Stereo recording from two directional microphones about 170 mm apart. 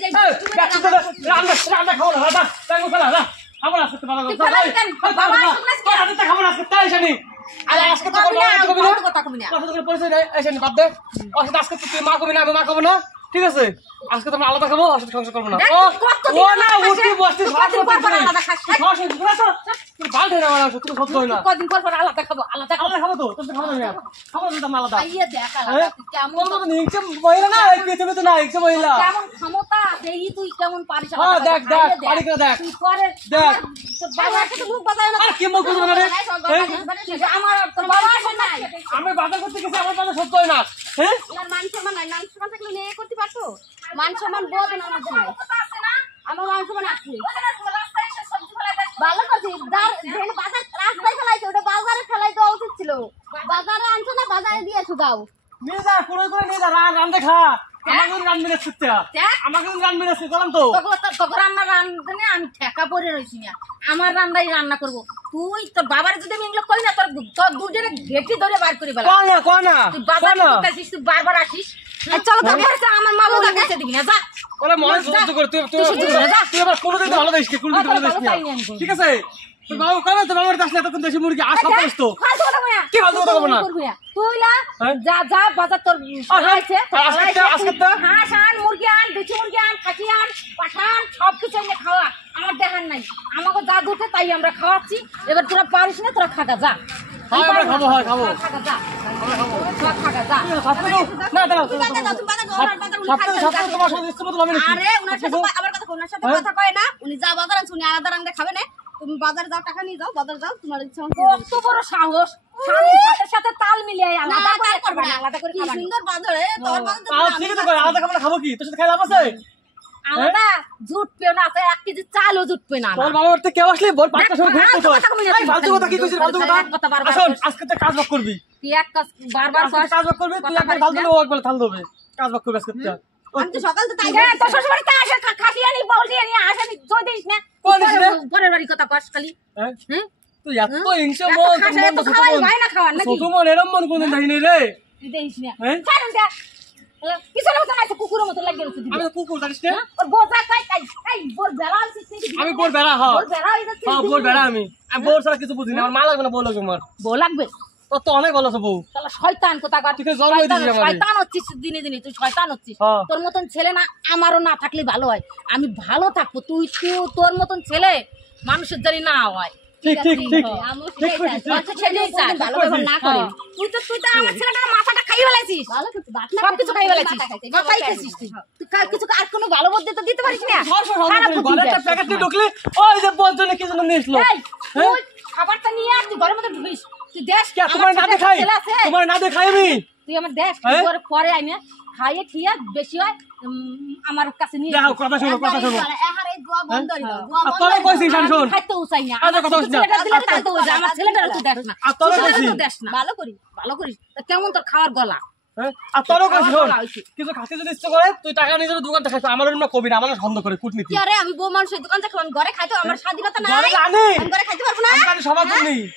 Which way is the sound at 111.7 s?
25° right (ahead or behind).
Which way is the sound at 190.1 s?
25° right (ahead or behind).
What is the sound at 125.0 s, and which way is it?
A woman's voice, 70° right (ahead or behind).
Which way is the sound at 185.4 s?
30° right (ahead or behind).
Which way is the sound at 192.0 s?
25° right (ahead or behind).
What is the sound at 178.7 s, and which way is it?
Speech, 85° right.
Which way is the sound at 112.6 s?
10° right (ahead or behind).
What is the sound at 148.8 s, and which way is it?
A man's voice, 10° right (ahead or behind).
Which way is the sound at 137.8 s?
60° right (ahead or behind).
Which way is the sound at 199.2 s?
10° right (ahead or behind).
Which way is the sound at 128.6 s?
65° right (ahead or behind).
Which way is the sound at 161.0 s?
10° right (ahead or behind).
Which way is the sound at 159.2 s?
25° left (ahead or behind).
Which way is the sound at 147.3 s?
20° right (ahead or behind).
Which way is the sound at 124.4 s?
65° right (ahead or behind).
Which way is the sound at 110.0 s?
5° right (ahead or behind).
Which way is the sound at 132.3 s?
20° right (ahead or behind).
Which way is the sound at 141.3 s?
75° right (ahead or behind).